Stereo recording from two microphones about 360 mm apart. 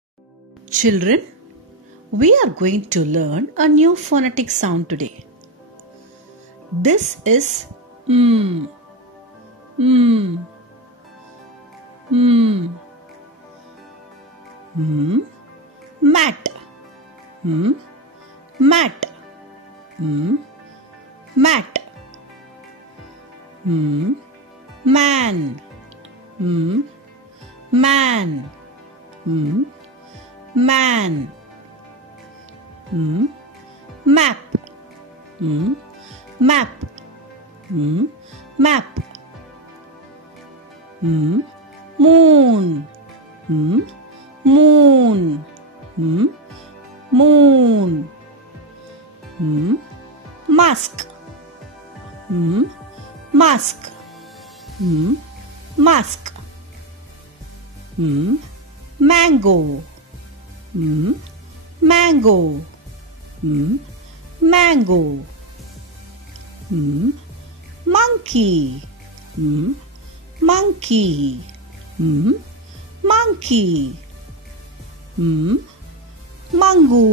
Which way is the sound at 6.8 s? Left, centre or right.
Centre.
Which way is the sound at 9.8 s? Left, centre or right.
Centre.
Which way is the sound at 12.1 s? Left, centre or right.
Centre.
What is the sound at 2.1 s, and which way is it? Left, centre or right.
A woman's voice, right.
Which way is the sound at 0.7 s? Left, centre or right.
Right.